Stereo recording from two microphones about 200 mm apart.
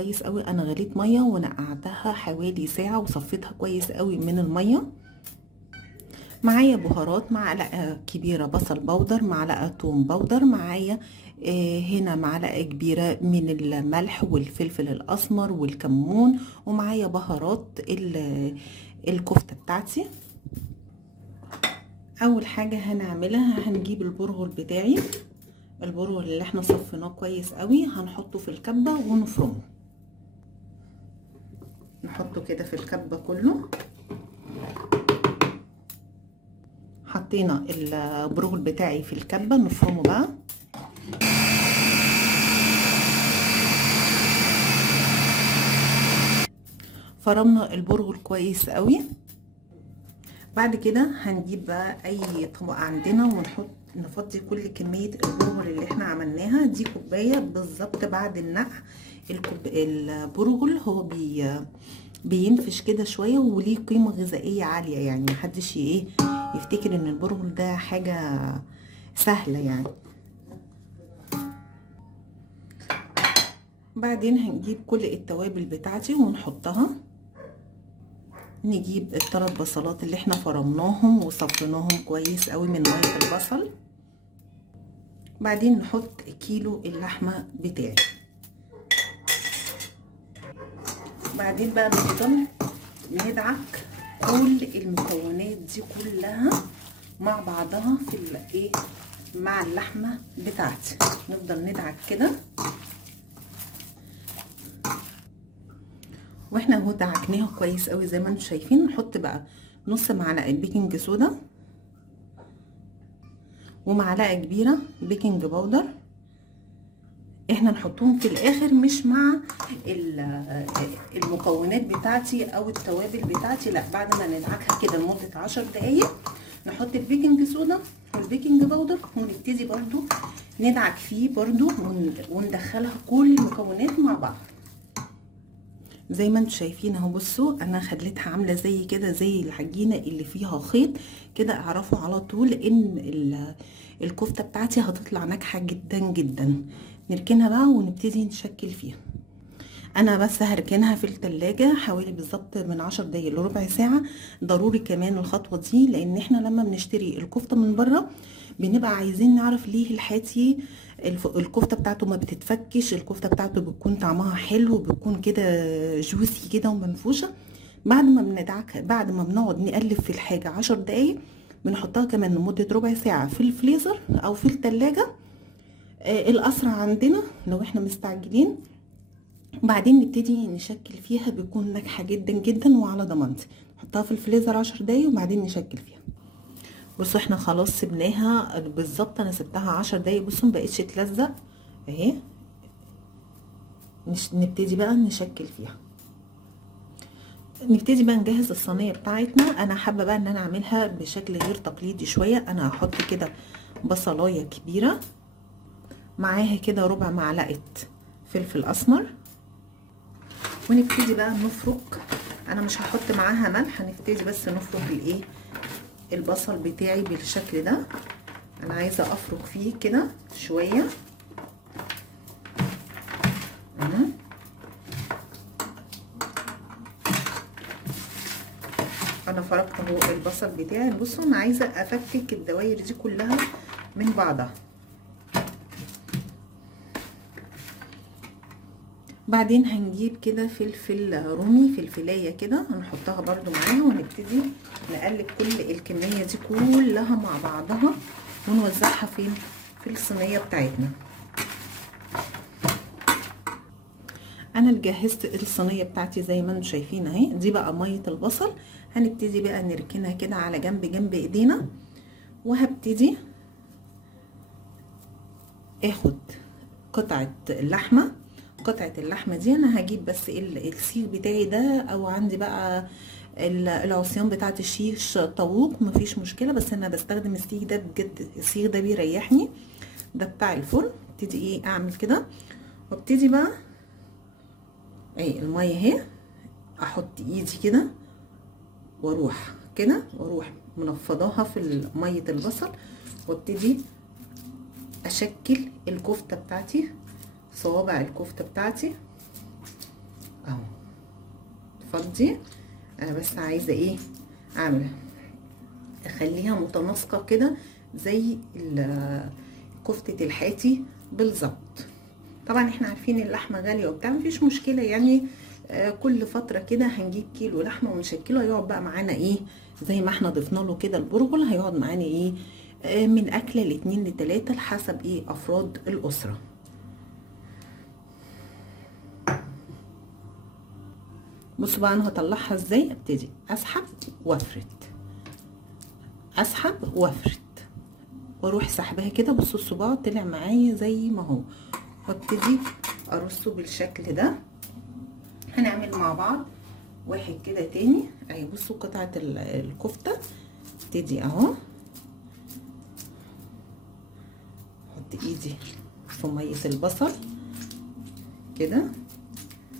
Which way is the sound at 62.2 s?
35° right (ahead or behind).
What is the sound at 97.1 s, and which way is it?
Speech, 60° right (ahead or behind).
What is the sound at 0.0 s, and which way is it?
Speech, 30° right (ahead or behind).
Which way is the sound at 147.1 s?
35° right (ahead or behind).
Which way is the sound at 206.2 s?
25° right (ahead or behind).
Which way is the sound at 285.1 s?
40° right (ahead or behind).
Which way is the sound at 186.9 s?
40° right (ahead or behind).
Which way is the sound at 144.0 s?
45° right (ahead or behind).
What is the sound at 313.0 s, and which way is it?
A woman's voice, 55° right (ahead or behind).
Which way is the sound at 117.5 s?
40° right (ahead or behind).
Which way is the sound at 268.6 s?
35° right (ahead or behind).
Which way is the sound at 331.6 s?
30° right (ahead or behind).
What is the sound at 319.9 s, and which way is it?
A woman's voice, 30° right (ahead or behind).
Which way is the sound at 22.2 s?
35° right (ahead or behind).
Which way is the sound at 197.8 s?
35° right (ahead or behind).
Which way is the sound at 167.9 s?
30° right (ahead or behind).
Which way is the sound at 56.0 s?
55° right (ahead or behind).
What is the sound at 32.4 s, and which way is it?
Speech, 55° right (ahead or behind).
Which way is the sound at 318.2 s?
55° right (ahead or behind).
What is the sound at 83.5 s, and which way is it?
Speech, 45° right (ahead or behind).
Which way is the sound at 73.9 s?
35° right (ahead or behind).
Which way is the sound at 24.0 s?
30° right (ahead or behind).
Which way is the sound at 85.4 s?
50° right (ahead or behind).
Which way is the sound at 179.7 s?
30° right (ahead or behind).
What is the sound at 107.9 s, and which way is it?
Speech, 55° right (ahead or behind).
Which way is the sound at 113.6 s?
40° right (ahead or behind).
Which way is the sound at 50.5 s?
55° right (ahead or behind).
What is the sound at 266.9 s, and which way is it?
Speech, 30° right (ahead or behind).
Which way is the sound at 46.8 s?
30° right (ahead or behind).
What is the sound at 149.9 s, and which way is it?
A woman's voice, 40° right (ahead or behind).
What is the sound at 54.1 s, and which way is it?
Speech, 45° right (ahead or behind).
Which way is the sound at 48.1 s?
40° right (ahead or behind).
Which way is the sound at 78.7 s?
40° right (ahead or behind).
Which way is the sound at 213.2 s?
60° right (ahead or behind).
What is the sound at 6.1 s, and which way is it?
Speech, 35° right (ahead or behind).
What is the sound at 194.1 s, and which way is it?
Speech, 25° right (ahead or behind).